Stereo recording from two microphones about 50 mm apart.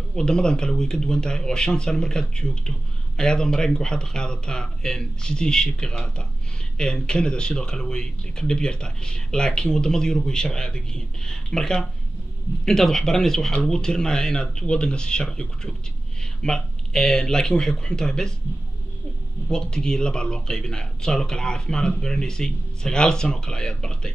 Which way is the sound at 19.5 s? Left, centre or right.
Centre.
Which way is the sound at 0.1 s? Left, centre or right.
Centre.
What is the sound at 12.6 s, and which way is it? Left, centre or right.
Speech, centre.